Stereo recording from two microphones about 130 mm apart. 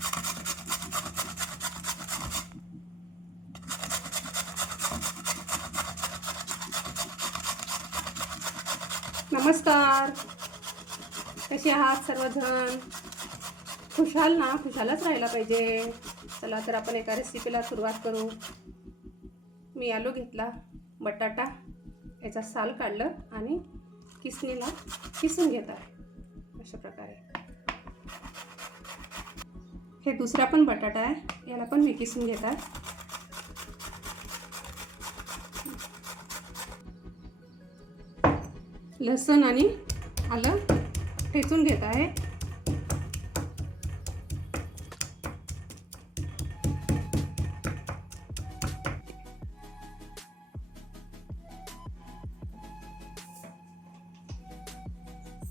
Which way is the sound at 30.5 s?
35° right (ahead or behind).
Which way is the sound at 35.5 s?
25° left (ahead or behind).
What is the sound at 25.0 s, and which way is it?
Speech, 25° left (ahead or behind).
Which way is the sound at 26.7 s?
30° right (ahead or behind).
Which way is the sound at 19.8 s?
35° right (ahead or behind).